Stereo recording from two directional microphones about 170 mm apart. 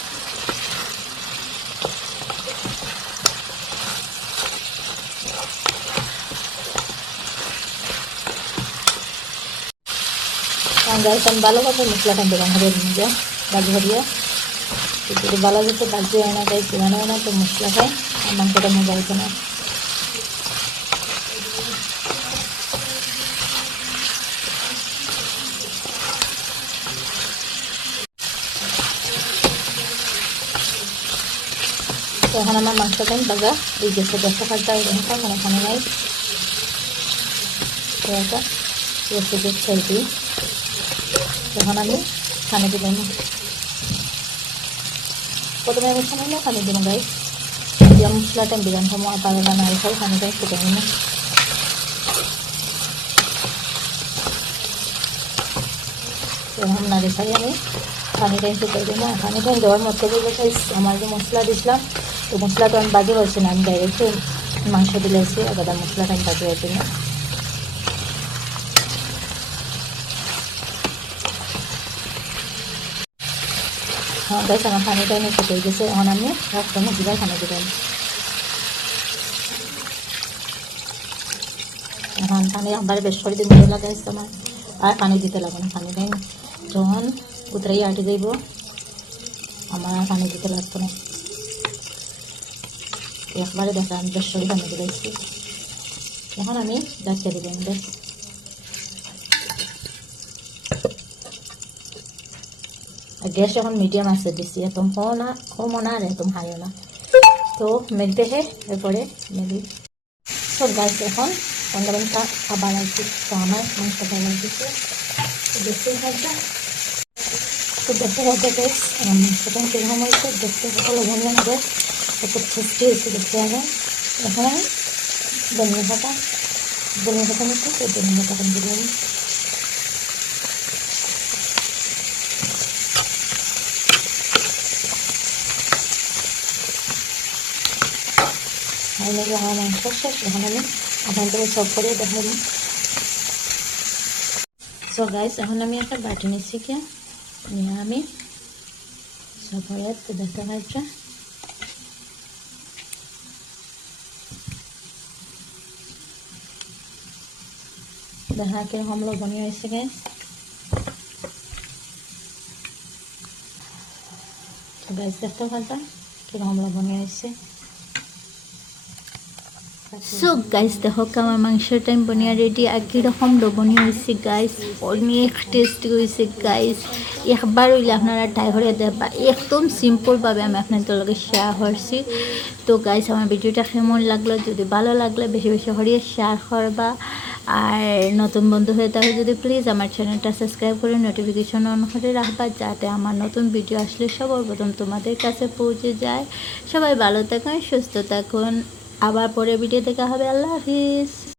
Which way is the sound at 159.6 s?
35° left (ahead or behind).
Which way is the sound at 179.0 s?
15° left (ahead or behind).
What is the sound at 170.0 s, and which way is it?
Speech, 15° left (ahead or behind).